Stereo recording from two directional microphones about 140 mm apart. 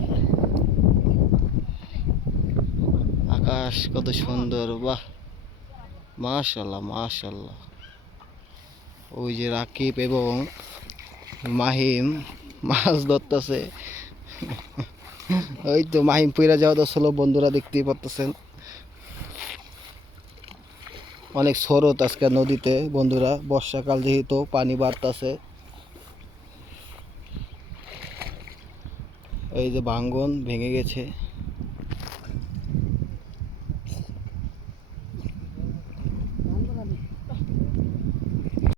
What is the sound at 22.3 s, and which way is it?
Speech, 45° right (ahead or behind).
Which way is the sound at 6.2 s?
10° right (ahead or behind).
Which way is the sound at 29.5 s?
15° right (ahead or behind).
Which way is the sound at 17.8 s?
25° right (ahead or behind).